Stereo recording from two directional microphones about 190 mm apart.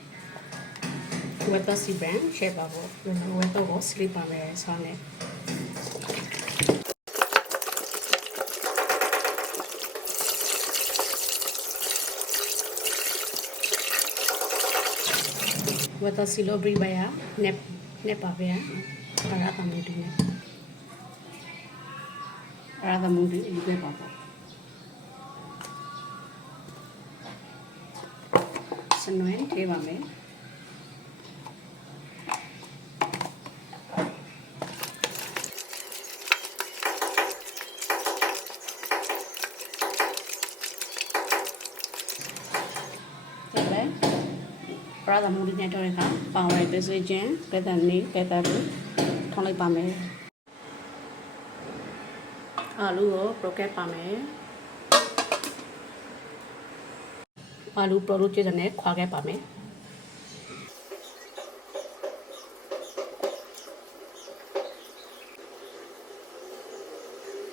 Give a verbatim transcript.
ဝတ်သားစီပန်ရှယ်ပါပေါ့ဝတ်တော့ကိုစလီပါမယ်ဆောင်းနေဝတ်သားစီလိုဘရီဘယာနေနေပါဗျာအရာသမီးတူနေအရာသမီးတူဒီပဲပါပေါ့စနွေးထေးပါမယ်ပရာသမူဒီနဲ့တော့ကပေါင်ဝဲပစေခြင်းပဲတန်နေပဲတာကိုထုံးလိုက်ပါမယ်အာလူကိုပရိုကက်ပါမယ်အာလူပရိုလို့ကျတဲ့နဲ့ခွာခဲ့ပါမယ်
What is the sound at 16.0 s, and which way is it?
A woman's voice, 45° left (ahead or behind).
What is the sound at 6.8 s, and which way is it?
Water, 5° left (ahead or behind).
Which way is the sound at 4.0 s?
50° left (ahead or behind).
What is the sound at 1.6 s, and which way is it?
A woman's voice, 45° left (ahead or behind).